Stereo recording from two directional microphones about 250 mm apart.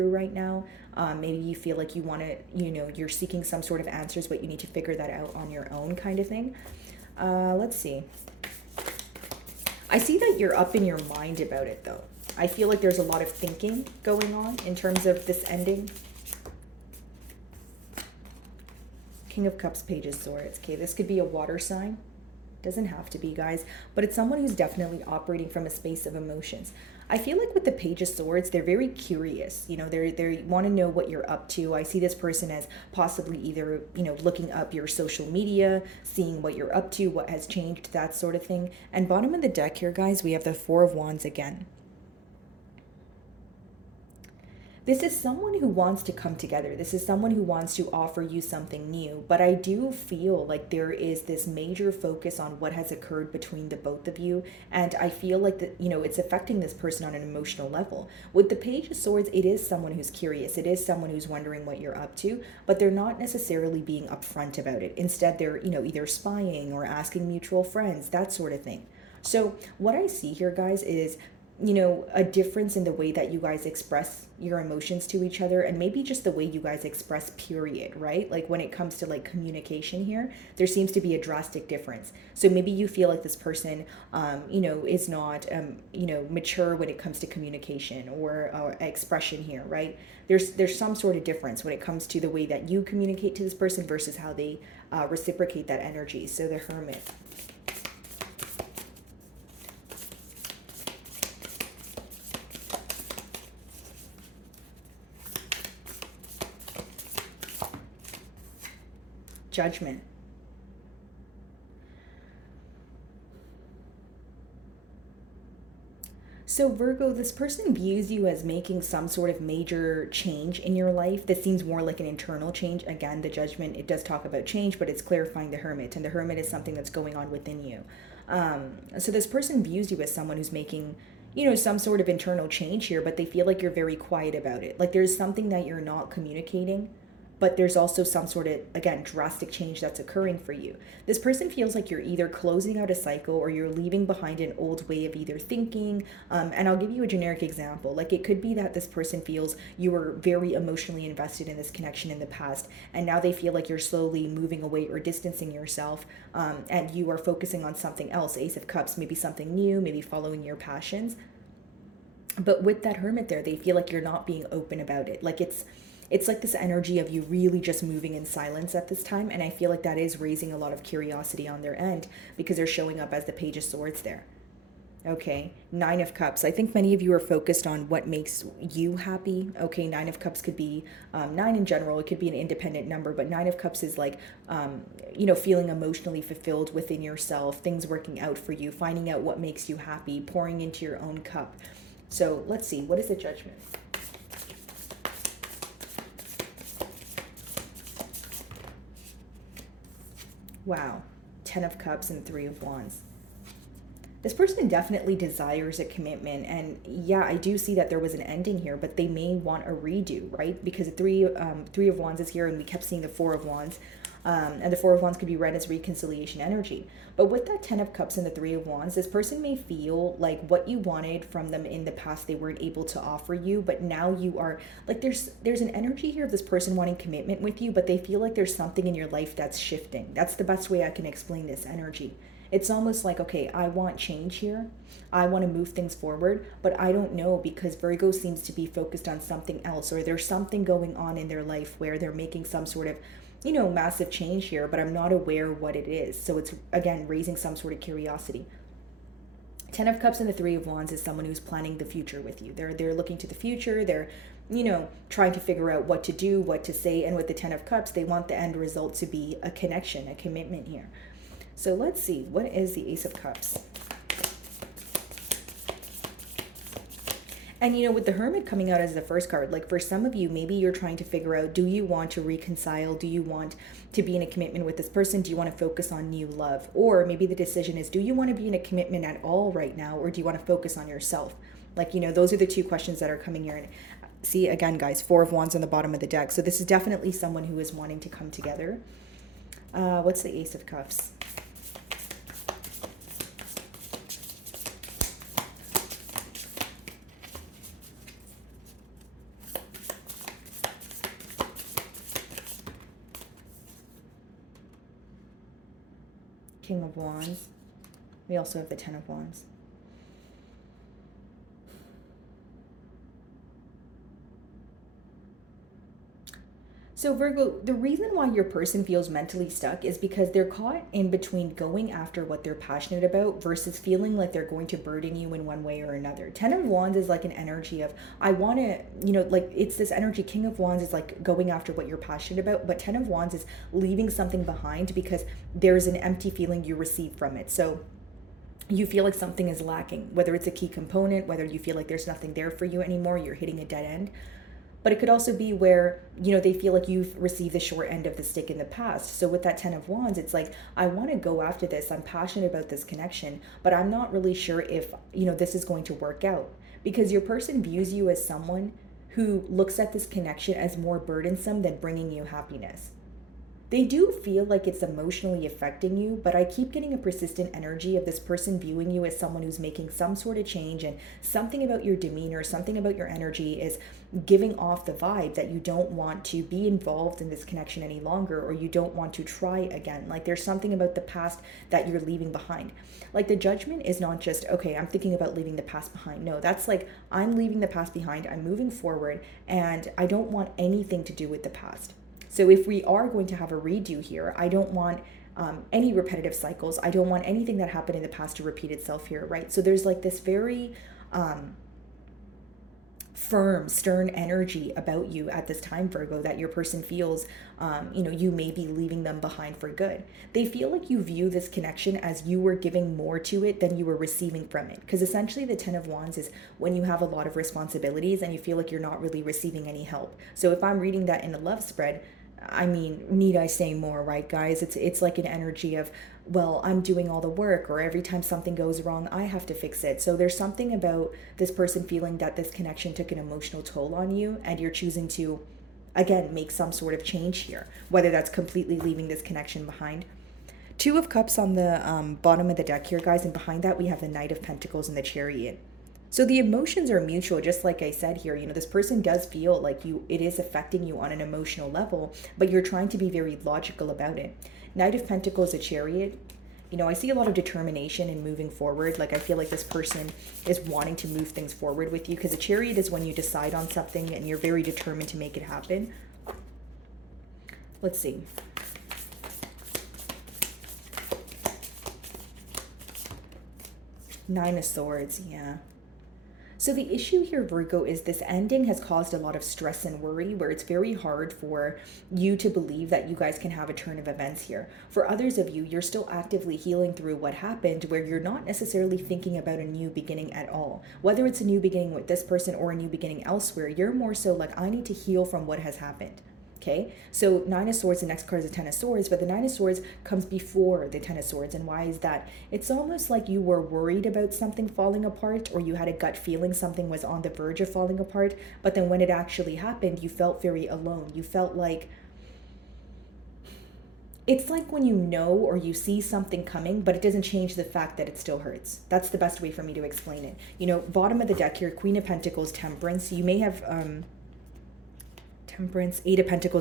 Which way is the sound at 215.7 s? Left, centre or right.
Right.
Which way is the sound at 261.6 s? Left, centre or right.
Right.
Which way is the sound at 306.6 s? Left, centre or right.
Right.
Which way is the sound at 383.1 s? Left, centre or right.
Right.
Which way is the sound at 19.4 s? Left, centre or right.
Right.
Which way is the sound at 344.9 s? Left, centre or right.
Right.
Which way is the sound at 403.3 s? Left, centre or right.
Right.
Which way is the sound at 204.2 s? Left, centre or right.
Right.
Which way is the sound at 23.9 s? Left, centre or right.
Right.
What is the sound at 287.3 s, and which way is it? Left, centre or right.
Speech, right.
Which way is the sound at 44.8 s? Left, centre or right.
Right.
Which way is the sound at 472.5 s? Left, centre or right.
Right.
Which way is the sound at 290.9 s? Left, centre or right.
Right.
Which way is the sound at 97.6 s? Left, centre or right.
Right.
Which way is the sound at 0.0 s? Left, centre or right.
Right.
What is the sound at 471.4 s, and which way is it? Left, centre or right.
Chopping, right.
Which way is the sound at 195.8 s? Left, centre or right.
Right.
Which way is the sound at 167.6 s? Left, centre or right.
Right.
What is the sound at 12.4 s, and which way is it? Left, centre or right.
Speech, right.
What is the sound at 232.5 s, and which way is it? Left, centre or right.
Speech, right.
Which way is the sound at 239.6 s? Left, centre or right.
Right.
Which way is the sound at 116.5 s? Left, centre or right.
Right.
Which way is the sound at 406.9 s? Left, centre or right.
Right.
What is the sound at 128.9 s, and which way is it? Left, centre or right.
Speech, right.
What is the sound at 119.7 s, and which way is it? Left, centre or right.
Speech, right.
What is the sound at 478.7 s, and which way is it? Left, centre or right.
Speech, right.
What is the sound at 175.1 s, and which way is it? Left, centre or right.
Speech, right.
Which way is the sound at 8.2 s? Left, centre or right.
Right.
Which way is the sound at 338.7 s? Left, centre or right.
Right.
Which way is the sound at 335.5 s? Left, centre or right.
Right.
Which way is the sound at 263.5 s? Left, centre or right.
Right.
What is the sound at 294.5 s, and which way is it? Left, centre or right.
Shuffling cards, right.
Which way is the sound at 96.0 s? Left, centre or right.
Right.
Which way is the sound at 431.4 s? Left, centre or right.
Right.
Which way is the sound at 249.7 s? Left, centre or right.
Right.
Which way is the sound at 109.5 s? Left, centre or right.
Right.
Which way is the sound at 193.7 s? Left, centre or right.
Right.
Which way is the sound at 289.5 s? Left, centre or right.
Right.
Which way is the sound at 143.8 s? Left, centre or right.
Right.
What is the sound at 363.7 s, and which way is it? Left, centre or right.
A woman's voice, right.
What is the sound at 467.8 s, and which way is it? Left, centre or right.
A woman's voice, right.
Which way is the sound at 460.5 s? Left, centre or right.
Right.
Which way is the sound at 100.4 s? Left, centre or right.
Right.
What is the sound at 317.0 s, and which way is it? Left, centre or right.
A woman's voice, right.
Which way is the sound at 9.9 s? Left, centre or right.
Right.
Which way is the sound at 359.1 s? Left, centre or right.
Right.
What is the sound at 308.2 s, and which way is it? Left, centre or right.
Speech, right.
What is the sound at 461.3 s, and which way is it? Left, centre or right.
A woman's voice, right.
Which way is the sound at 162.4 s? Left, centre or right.
Right.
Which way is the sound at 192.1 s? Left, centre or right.
Right.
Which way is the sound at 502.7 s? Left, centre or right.
Right.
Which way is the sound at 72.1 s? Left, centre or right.
Right.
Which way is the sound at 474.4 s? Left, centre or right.
Right.